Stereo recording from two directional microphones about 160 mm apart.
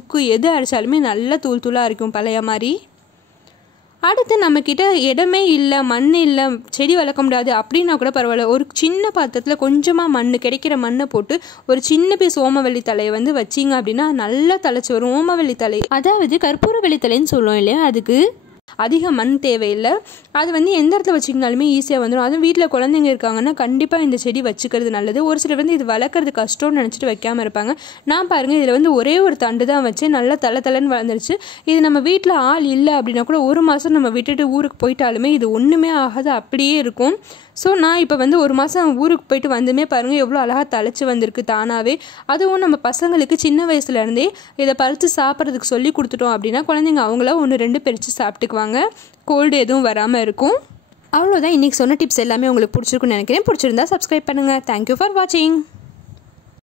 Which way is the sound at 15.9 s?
60° left (ahead or behind).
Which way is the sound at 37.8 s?
25° left (ahead or behind).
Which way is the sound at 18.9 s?
25° left (ahead or behind).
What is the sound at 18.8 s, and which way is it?
A woman's voice, 30° left (ahead or behind).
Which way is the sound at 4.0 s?
25° left (ahead or behind).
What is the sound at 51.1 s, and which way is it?
A woman's voice, 55° left (ahead or behind).